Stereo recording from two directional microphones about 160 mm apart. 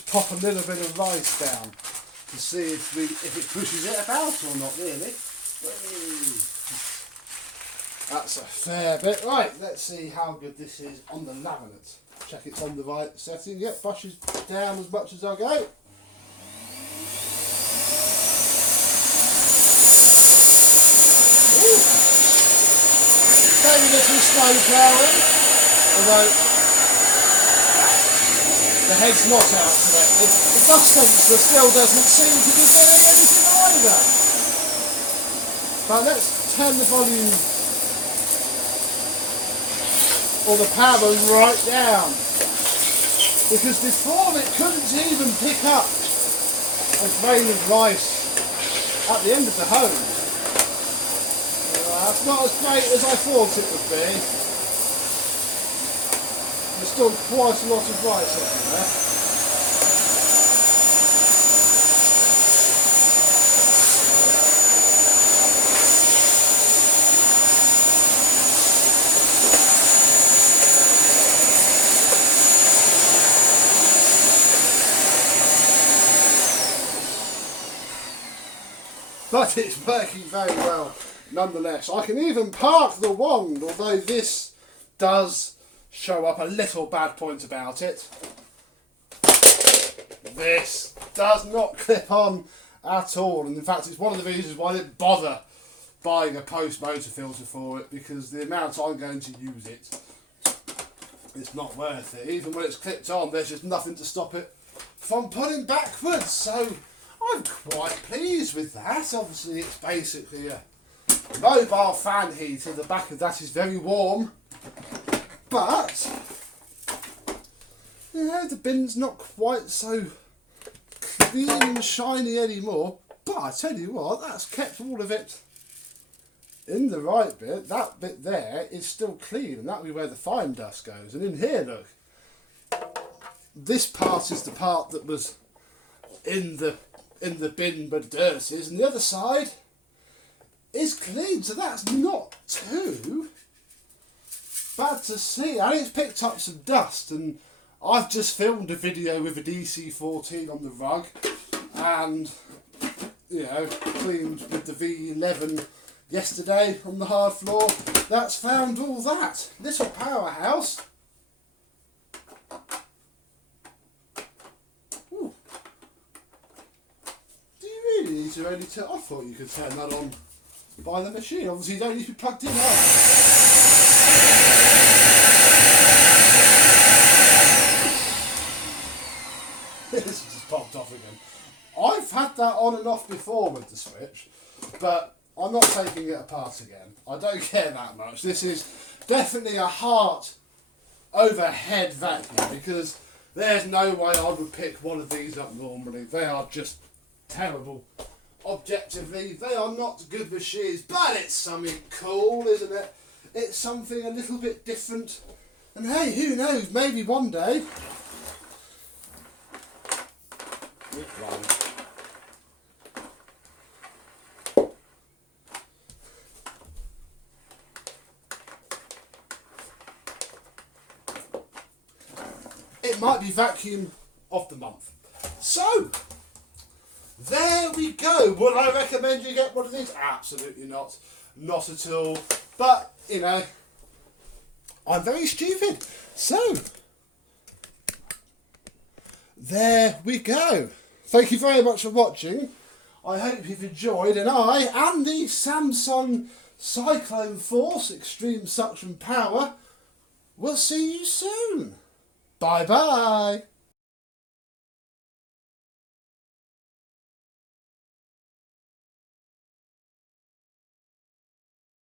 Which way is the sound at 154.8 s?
35° left (ahead or behind).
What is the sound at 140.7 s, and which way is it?
Speech, 35° left (ahead or behind).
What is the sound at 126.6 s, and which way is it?
Speech, 10° left (ahead or behind).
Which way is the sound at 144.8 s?
40° left (ahead or behind).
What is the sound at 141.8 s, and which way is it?
Speech, 10° left (ahead or behind).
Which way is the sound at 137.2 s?
30° left (ahead or behind).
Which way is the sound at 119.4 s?
20° left (ahead or behind).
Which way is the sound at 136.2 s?
15° left (ahead or behind).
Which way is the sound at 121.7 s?
20° left (ahead or behind).